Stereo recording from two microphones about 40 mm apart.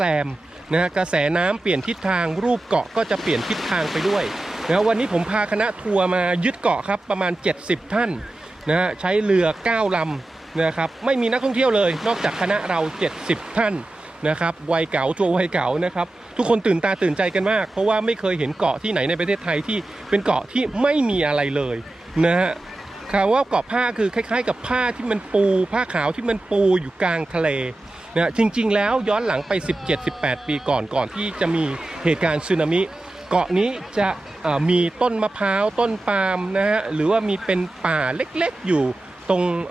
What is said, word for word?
แซมนะฮะกระแสน้ำเปลี่ยนทิศทางรูปเกาะก็จะเปลี่ยนทิศทางไปด้วยนะวันนี้ผมพาคณะทัวร์มายึดเกาะครับประมาณเจ็ดสิบท่านนะฮะใช้เรือเก้าลำนะครับไม่มีนักท่องเที่ยวเลยนอกจากคณะเราเจ็ดสิบท่านนะครับวัยเก๋าทัวร์วัยเก๋านะครับทุกคนตื่นตาตื่นใจกันมากเพราะว่าไม่เคยเห็นเกาะที่ไหนในประเทศไทยที่เป็นเกาะที่ไม่มีอะไรเลยนะฮะคำว่าเกาะผ้าคือคล้ายๆกับผ้าที่มันปูผ้าขาวที่มันปูอยู่กลางทะเลนะจริงๆแล้วย้อนหลังไป สิบเจ็ด สิบแปด ปีก่อนก่อนที่จะมีเหตุการณ์สึนามิเกาะนี้จะมีต้นมะพร้าวต้นปาล์มนะฮะหรือว่ามีเป็นป่าเล็กๆอยู่ตรง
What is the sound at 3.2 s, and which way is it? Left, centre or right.
Speech, centre.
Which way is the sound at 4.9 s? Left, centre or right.
Right.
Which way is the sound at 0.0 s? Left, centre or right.
Right.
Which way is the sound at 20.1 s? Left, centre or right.
Right.